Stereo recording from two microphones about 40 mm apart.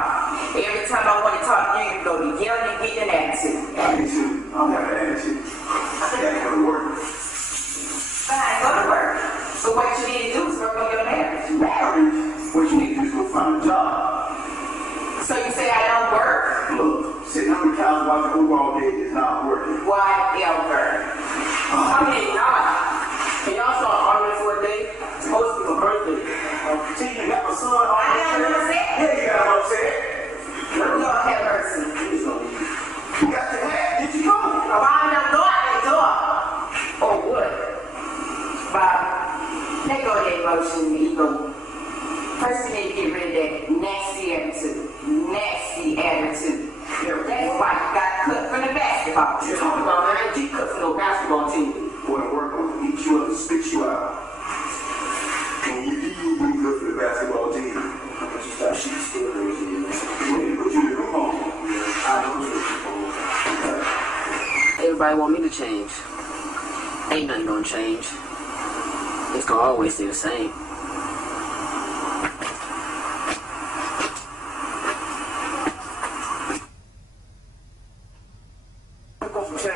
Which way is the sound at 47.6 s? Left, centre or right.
Centre.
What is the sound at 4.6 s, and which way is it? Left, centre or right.
A man's voice, left.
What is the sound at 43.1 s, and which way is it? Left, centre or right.
A man's voice, centre.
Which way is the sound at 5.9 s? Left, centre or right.
Centre.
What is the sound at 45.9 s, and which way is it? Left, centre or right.
Music, centre.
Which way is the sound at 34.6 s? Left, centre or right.
Centre.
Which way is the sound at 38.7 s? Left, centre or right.
Centre.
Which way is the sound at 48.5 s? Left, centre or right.
Centre.